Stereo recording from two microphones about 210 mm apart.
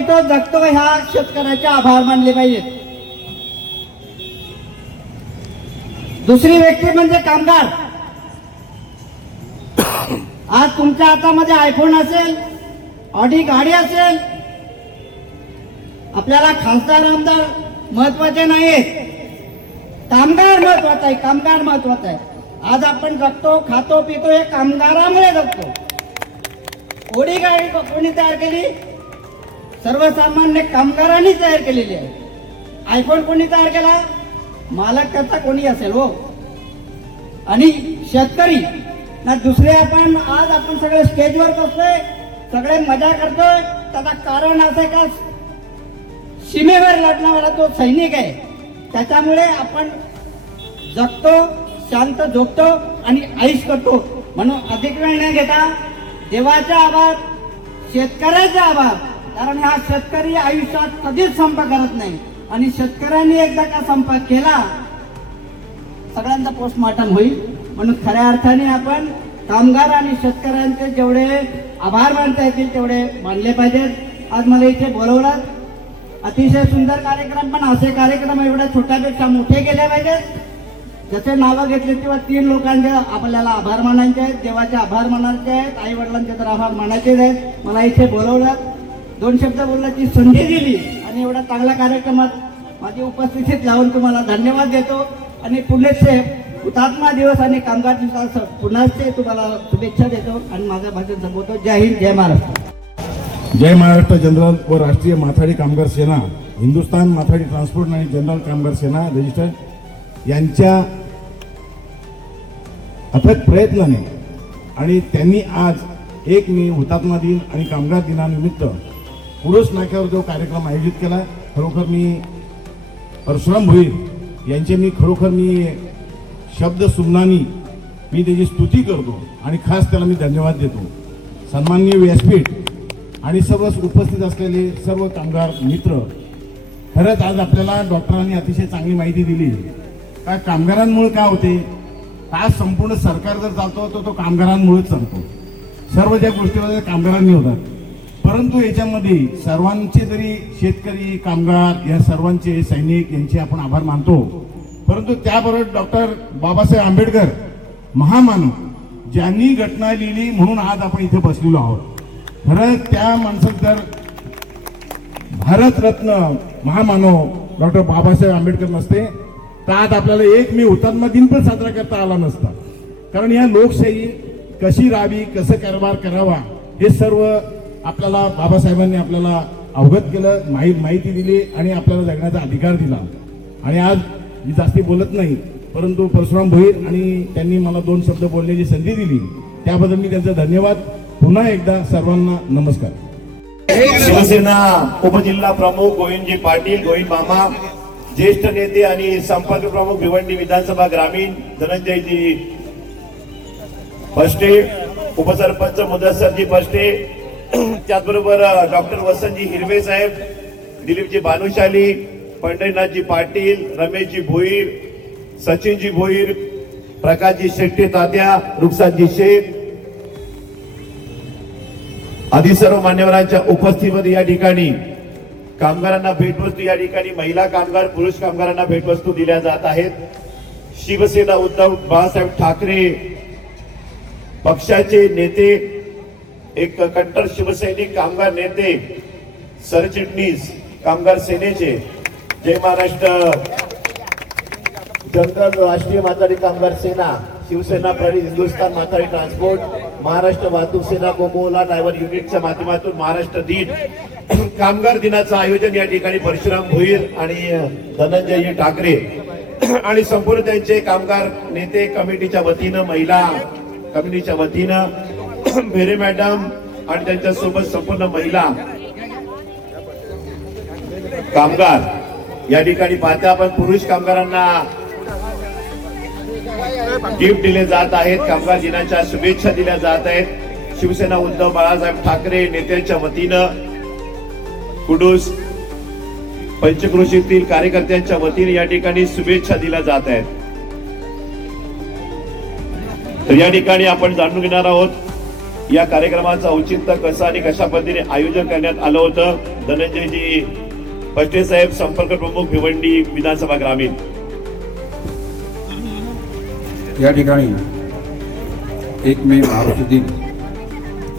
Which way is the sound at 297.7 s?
Centre (ahead or behind).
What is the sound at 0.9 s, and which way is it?
A man's voice, 50° right (ahead or behind).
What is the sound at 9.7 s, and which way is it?
Cough, 10° left (ahead or behind).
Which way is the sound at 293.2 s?
Centre (ahead or behind).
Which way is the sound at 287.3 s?
Centre (ahead or behind).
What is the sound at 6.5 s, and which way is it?
A man's voice, 50° right (ahead or behind).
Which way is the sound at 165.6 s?
45° left (ahead or behind).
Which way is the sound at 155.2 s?
45° left (ahead or behind).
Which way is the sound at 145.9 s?
45° left (ahead or behind).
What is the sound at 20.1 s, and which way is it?
A man's voice, 50° right (ahead or behind).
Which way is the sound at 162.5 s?
40° left (ahead or behind).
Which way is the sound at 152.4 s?
Centre (ahead or behind).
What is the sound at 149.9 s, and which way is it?
A man's voice, 45° left (ahead or behind).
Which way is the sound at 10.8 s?
50° right (ahead or behind).